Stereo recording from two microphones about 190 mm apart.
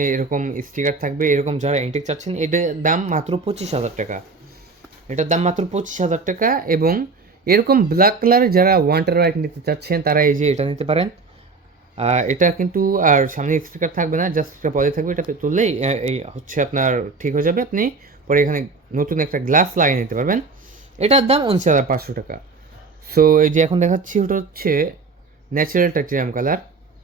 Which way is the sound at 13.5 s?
45° right (ahead or behind).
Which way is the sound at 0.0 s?
45° right (ahead or behind).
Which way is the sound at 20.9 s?
35° right (ahead or behind).